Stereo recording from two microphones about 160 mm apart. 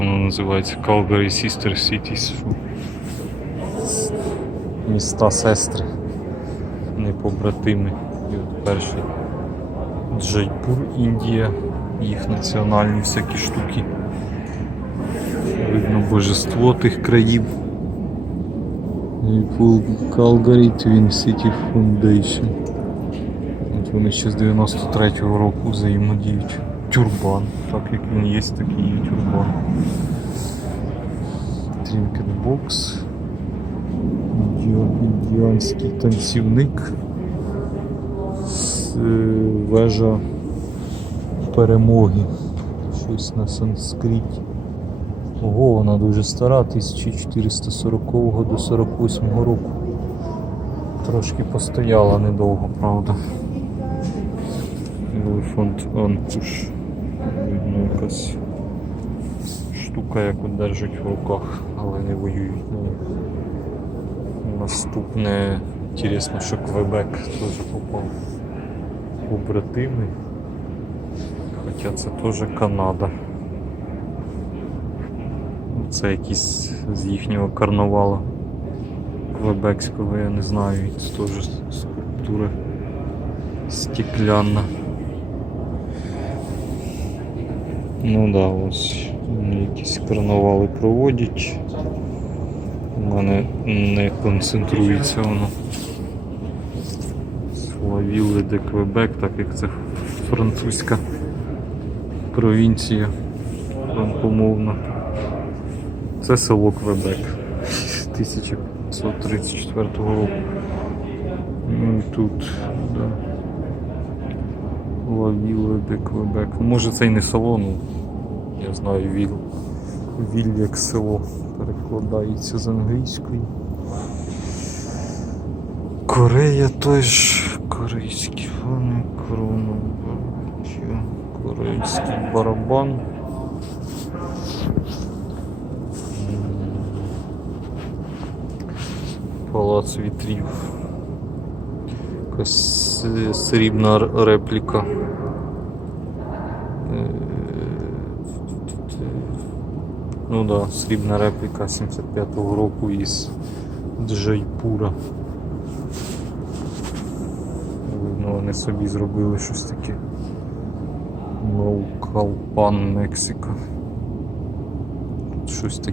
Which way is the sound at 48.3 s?
25° right (ahead or behind).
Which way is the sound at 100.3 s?
15° right (ahead or behind).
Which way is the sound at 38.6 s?
25° right (ahead or behind).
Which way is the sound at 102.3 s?
30° right (ahead or behind).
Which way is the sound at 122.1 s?
25° right (ahead or behind).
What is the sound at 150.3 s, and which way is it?
Speech, 10° right (ahead or behind).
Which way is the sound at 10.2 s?
15° right (ahead or behind).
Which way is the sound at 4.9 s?
25° right (ahead or behind).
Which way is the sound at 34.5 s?
20° right (ahead or behind).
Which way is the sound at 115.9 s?
15° right (ahead or behind).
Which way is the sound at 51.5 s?
20° right (ahead or behind).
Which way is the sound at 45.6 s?
20° right (ahead or behind).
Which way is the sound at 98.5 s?
5° right (ahead or behind).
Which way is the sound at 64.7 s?
20° right (ahead or behind).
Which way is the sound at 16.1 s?
10° right (ahead or behind).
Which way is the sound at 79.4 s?
5° right (ahead or behind).